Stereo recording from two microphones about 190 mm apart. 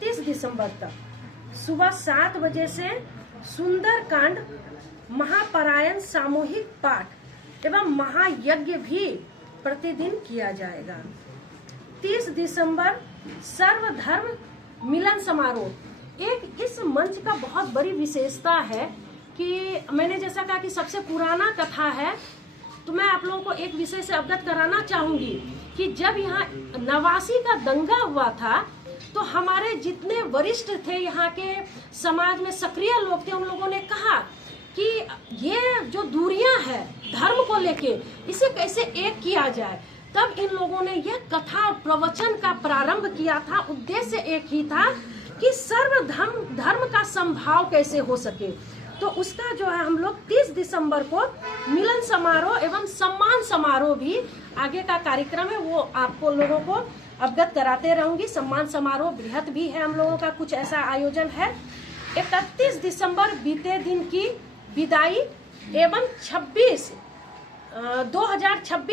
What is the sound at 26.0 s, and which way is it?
Speech, centre (ahead or behind).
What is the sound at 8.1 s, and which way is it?
A woman's voice, 90° right.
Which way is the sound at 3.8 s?
45° right (ahead or behind).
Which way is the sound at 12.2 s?
40° right (ahead or behind).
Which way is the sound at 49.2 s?
Centre (ahead or behind).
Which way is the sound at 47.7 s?
Centre (ahead or behind).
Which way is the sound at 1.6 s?
40° right (ahead or behind).